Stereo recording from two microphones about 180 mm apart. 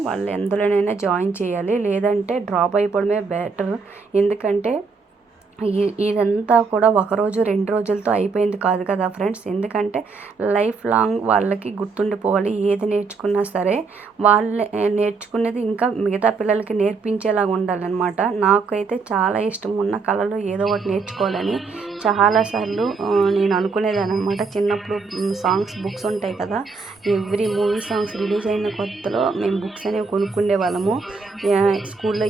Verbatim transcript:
వాళ్ళు ఎందులోనైనా జాయిన్ చేయాలి, లేదంటే డ్రాప్ అయిపోవడమే బెటర్. ఎందుకంటే ఇదంతా కూడా ఒకరోజు రెండు రోజులతో అయిపోయింది కాదు కదా ఫ్రెండ్స్. ఎందుకంటే లైఫ్ లాంగ్ వాళ్ళకి గుర్తుండిపోవాలి. ఏది నేర్చుకున్నా సరే వాళ్ళు నేర్చుకునేది ఇంకా మిగతా పిల్లలకి నేర్పించేలాగా ఉండాలన్నమాట. నాకైతే చాలా ఇష్టం ఉన్న కళలో ఏదో ఒకటి నేర్చుకోవాలని చాలాసార్లు నేను అనుకునేదాన్ని అనమాట. చిన్నప్పుడు సాంగ్స్ బుక్స్ ఉంటాయి కదా, ఎవ్రీ మూవీ సాంగ్స్ రిలీజ్ అయిన కొత్తలో మేము బుక్స్ అనేవి కొనుక్కునే వాళ్ళము. స్కూల్లో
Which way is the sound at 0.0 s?
5° left (ahead or behind).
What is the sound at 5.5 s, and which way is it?
A woman's voice, 35° right (ahead or behind).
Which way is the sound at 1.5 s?
10° right (ahead or behind).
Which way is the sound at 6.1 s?
5° right (ahead or behind).